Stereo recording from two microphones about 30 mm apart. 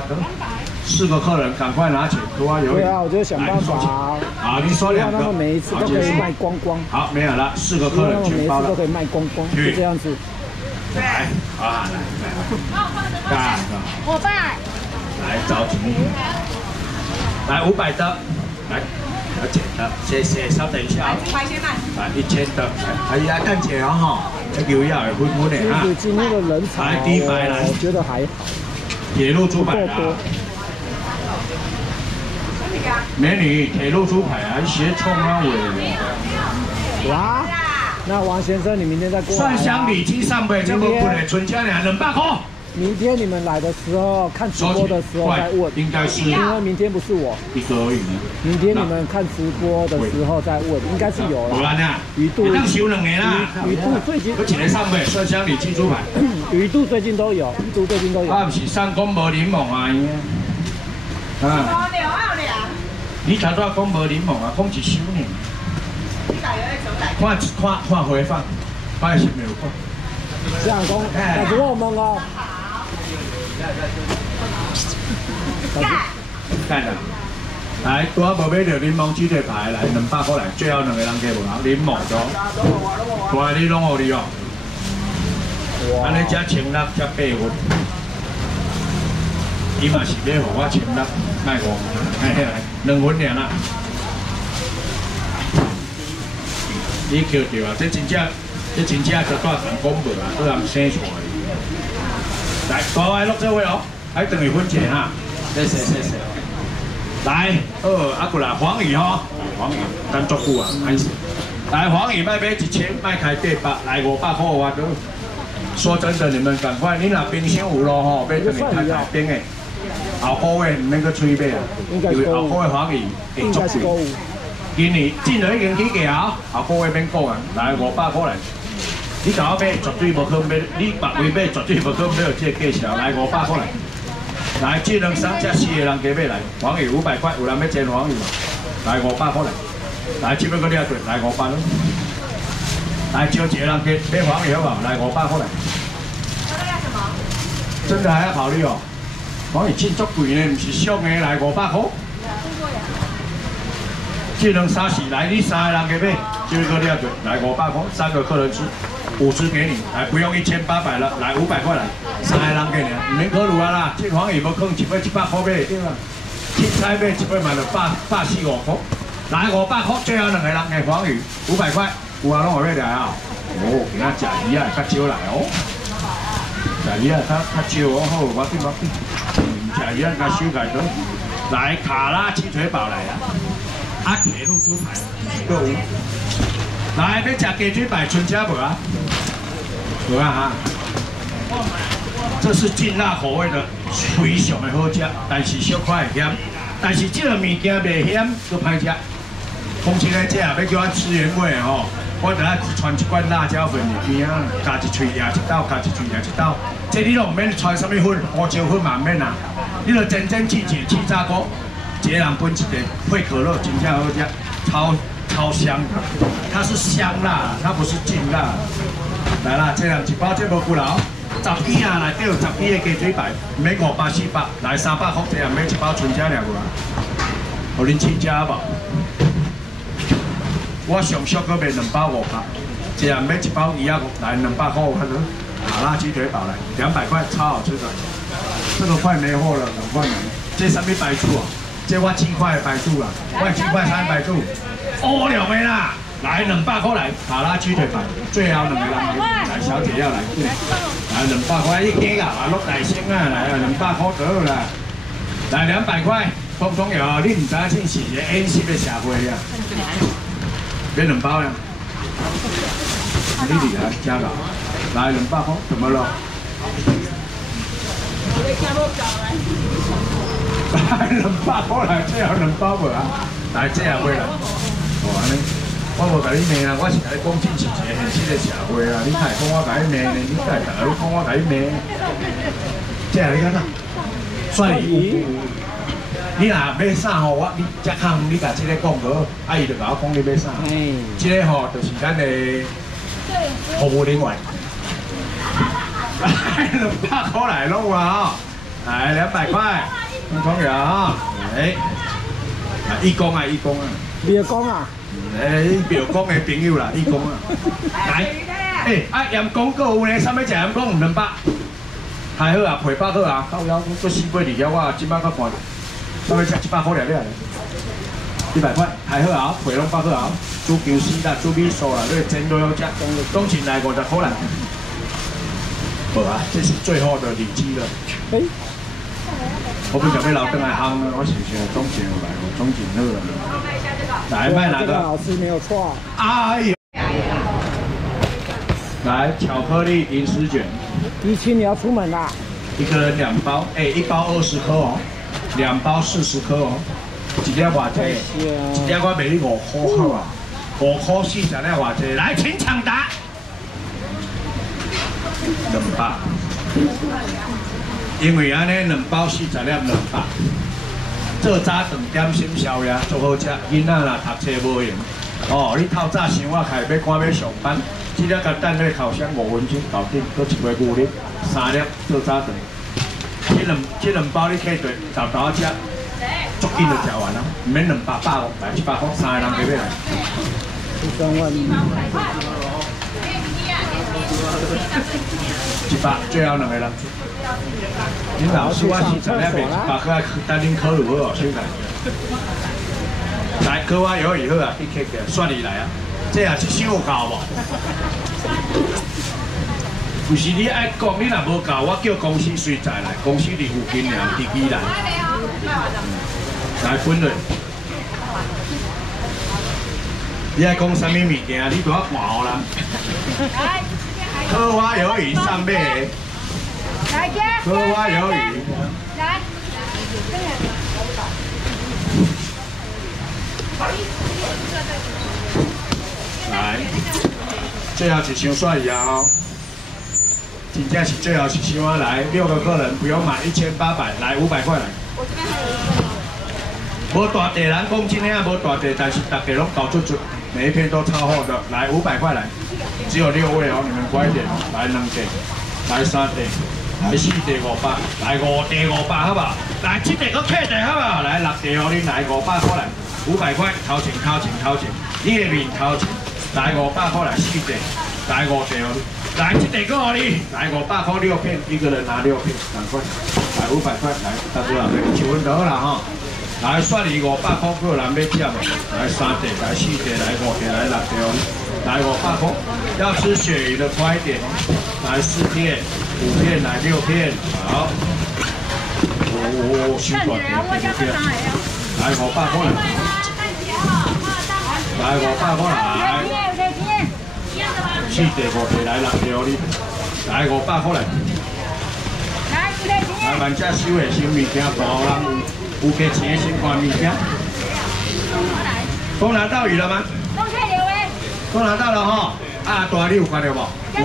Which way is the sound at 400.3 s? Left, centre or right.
Centre.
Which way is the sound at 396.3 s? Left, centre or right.
Centre.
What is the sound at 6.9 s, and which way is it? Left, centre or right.
Speech, centre.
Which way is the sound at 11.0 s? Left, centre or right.
Centre.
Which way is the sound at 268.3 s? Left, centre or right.
Centre.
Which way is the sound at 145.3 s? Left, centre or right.
Centre.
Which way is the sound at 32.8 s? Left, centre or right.
Centre.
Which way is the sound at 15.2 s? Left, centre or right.
Centre.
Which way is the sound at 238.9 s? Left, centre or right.
Centre.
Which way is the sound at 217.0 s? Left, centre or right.
Centre.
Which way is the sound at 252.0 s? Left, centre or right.
Centre.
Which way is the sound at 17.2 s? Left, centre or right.
Centre.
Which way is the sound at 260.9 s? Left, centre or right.
Centre.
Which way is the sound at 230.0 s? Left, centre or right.
Centre.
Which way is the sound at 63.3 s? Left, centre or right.
Centre.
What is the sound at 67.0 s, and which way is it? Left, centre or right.
Speech, centre.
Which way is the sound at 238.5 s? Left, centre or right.
Centre.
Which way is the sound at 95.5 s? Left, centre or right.
Centre.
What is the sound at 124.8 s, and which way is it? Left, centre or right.
A man's voice, centre.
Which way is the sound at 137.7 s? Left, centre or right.
Centre.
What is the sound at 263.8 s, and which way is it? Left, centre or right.
Speech, centre.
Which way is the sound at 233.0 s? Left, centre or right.
Centre.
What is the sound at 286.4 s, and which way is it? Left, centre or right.
Speech, centre.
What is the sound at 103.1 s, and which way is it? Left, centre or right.
Speech, centre.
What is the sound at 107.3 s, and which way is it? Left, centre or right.
Speech, centre.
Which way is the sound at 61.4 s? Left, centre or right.
Centre.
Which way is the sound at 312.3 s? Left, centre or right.
Centre.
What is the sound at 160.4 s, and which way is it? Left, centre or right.
Speech, centre.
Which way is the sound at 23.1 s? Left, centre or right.
Centre.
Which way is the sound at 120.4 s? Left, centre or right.
Centre.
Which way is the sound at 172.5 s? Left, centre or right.
Centre.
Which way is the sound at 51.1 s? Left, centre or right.
Centre.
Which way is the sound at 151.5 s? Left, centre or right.
Centre.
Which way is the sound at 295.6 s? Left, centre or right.
Centre.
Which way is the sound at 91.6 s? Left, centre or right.
Centre.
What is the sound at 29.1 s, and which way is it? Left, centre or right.
Speech, centre.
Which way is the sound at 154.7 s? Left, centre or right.
Centre.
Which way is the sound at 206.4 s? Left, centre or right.
Centre.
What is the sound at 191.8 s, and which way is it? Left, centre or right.
Speech, centre.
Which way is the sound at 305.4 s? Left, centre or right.
Centre.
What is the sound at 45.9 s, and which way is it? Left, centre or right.
Speech, centre.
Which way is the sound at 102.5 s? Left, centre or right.
Centre.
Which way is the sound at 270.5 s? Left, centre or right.
Centre.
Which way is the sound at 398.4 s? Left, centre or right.
Centre.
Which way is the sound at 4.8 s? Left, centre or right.
Centre.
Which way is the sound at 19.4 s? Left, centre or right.
Centre.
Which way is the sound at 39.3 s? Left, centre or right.
Centre.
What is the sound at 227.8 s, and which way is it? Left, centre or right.
Speech, centre.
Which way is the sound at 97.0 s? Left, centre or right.
Centre.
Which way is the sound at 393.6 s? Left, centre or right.
Centre.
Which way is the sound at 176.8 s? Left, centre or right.
Centre.